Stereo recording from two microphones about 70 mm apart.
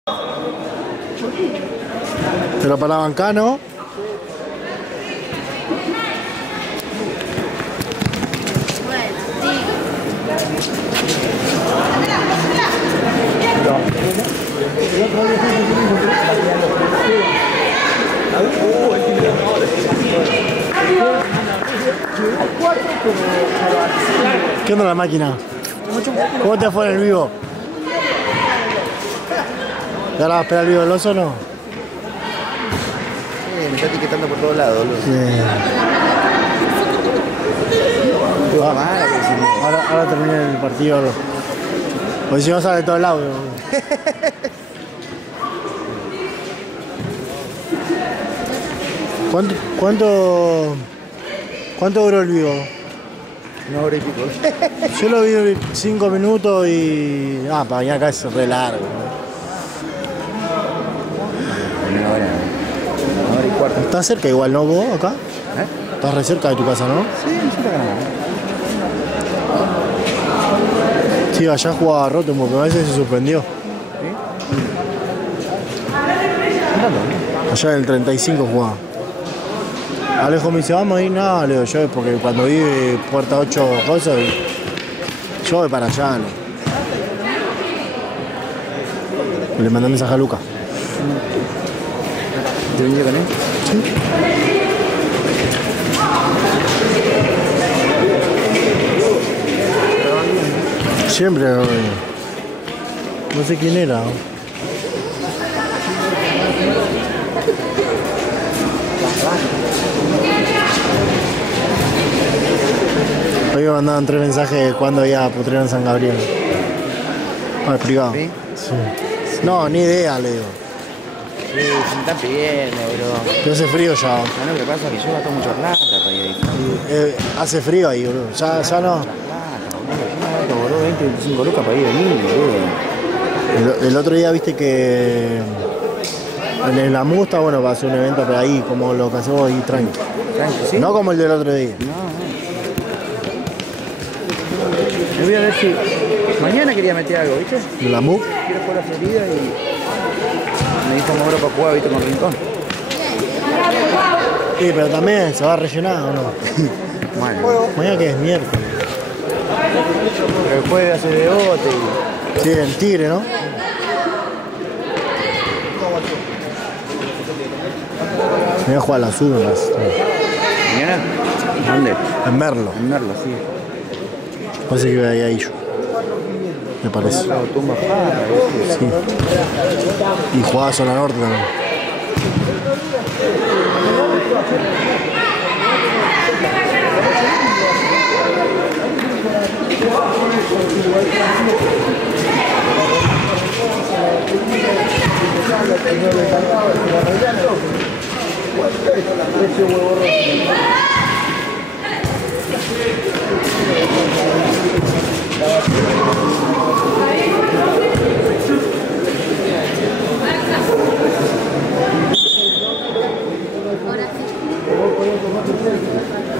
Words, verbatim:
Pero para Bancano. ¿Qué onda la máquina? ¿Cómo te fue en el vivo? ¿Ya la vas a esperar el vivo del oso o no? Sí, me está etiquetando por todos lados, boludo. Sí. Va mal, ahora, ahora termina el partido. Porque si no sale de todos lados. ¿Cuánto, cuánto, ¿Cuánto duró el vivo? Una hora y pico. Yo lo vi cinco minutos y... Ah, para allá acá es re largo. Una hora, una hora y cuarto. ¿Estás cerca igual, no, vos, acá? ¿Eh? Estás re cerca de tu casa, ¿no? Sí, sí, acá. Sí, allá jugaba Rotem, porque a veces se suspendió. ¿Sí? Allá en el treinta y cinco jugaba. Alejo me dice, vamos a ir, nada, Leo, yo porque cuando vive puerta ocho cosas, yo voy para allá, ¿no? Le mandé un mensaje a Luca. ¿Te viniste con él? Sí. Siempre, no, no sé quién era. Hoy me mandaban tres mensajes de cuando había putrero en San Gabriel. Ah, privado. ¿Sí? Sí. No, ni idea, le digo. Sí, se me están pidiendo, bro. Pero hace frío ya. No, lo que pasa es que yo gasto mucha plata para ir ahí. Eh, hace frío ahí, bro. Ya, ya no. veinte, veinticinco lucas para ir a venir, boludo. El, el otro día viste que en el Amu está bueno para hacer un evento, pero ahí como lo que hacemos ahí tranqui. Tranqui, ¿sí? No como el del otro día. No, no. Me voy a ver si mañana quería meter algo, ¿viste? ¿El Amu? Quiero jugar la Florida y necesitamos ahora para jugar, ¿viste? Con Rincón. Sí, pero también se va a rellenar, ¿o no? Bueno. Mañana que es miércoles. Pero después de hacer de bote y... Sí, el Tigre, ¿no? Me voy a jugar a las urnas. ¿Mañana? ¿Dónde? En Merlo. En Merlo, sí. Parece que voy a ir ahí yo. Me parece. Sí. Y jugaba a zona norte también.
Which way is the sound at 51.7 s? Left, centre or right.
Centre.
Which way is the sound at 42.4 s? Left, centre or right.
Centre.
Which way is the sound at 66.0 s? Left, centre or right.
Centre.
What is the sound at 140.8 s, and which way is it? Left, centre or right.
Speech, centre.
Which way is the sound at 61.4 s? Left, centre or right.
Centre.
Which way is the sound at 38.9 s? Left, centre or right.
Right.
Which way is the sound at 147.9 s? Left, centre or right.
Centre.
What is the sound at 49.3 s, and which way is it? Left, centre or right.
Speech, centre.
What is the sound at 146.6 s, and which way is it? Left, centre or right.
Speech, right.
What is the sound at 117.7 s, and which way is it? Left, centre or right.
A man's voice, centre.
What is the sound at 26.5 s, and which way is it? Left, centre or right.
Speech, centre.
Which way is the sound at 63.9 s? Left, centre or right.
Centre.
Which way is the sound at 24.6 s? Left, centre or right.
Centre.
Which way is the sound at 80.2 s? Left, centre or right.
Centre.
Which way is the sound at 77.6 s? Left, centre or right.
Centre.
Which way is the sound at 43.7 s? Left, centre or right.
Right.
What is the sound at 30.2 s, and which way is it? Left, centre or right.
Speech, centre.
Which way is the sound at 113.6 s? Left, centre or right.
Centre.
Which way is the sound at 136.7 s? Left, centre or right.
Centre.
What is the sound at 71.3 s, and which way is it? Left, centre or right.
Speech, centre.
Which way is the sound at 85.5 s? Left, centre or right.
Centre.